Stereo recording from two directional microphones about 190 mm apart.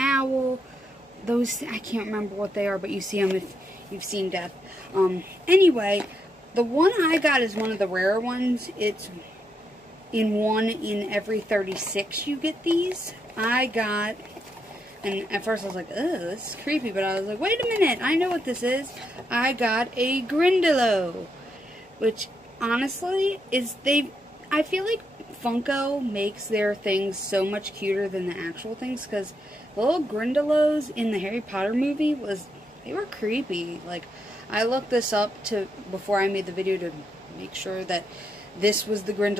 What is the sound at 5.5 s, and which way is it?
Speech, 10° right (ahead or behind).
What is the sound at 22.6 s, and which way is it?
Speech, 5° right (ahead or behind).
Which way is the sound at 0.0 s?
5° right (ahead or behind).